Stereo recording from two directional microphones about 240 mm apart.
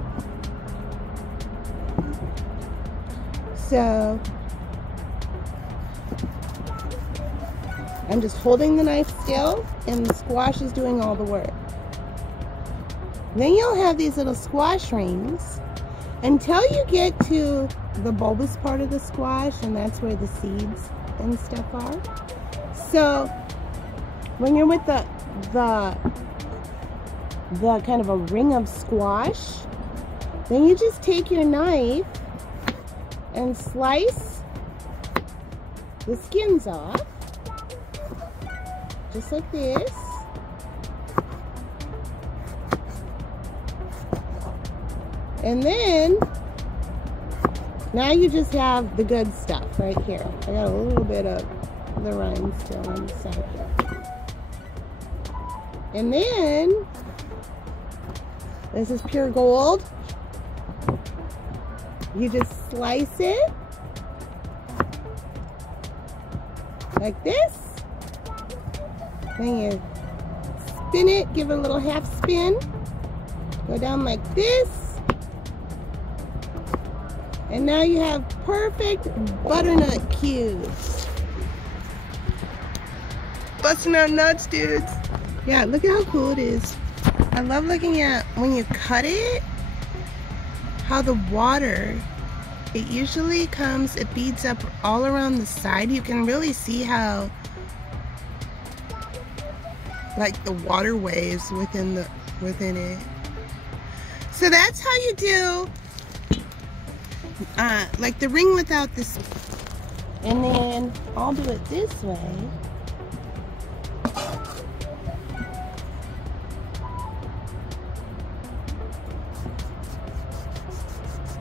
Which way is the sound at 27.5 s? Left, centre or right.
Centre.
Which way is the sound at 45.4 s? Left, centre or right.
Centre.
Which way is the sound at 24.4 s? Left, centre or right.
Centre.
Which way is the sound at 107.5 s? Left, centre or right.
Centre.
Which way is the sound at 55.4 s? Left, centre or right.
Centre.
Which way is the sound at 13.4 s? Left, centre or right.
Centre.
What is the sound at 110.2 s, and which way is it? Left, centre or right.
Speech, centre.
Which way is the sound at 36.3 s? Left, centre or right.
Centre.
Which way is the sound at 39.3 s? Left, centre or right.
Centre.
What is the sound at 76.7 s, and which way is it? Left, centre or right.
Music, centre.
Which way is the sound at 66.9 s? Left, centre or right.
Centre.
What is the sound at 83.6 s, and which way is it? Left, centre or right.
Speech, centre.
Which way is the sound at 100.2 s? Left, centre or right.
Centre.